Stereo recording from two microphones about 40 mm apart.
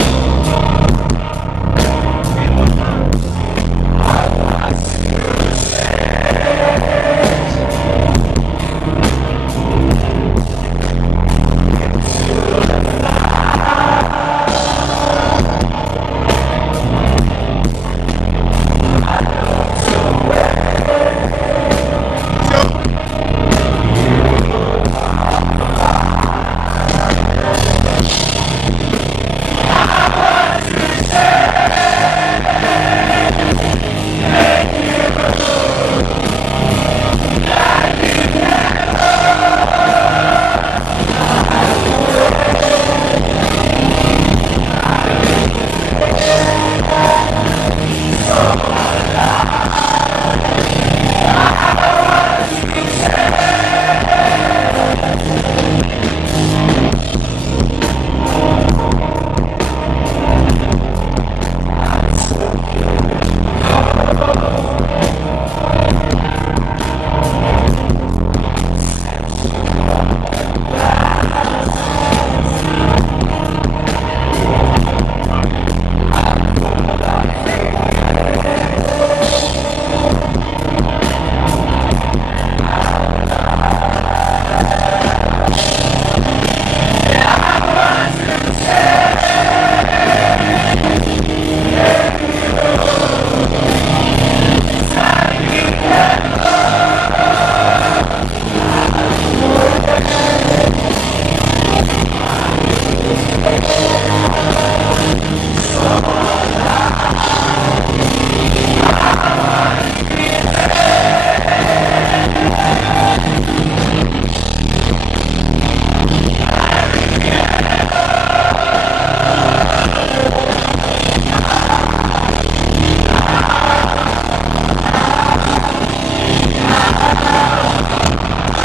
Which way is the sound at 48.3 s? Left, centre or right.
Left.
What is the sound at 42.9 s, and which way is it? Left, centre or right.
Music, left.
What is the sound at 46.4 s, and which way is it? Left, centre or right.
Music, left.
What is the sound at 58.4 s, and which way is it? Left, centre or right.
Music, left.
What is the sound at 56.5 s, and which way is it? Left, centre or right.
Music, left.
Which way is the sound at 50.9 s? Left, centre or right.
Left.